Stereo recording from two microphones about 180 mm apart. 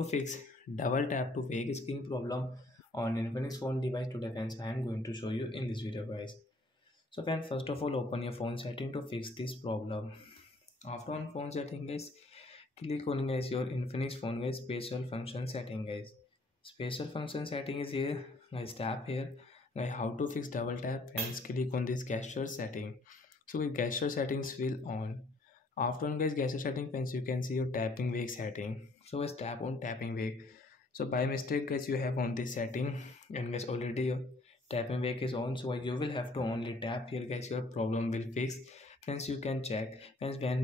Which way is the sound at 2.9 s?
20° left (ahead or behind).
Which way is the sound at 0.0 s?
40° left (ahead or behind).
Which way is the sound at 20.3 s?
45° left (ahead or behind).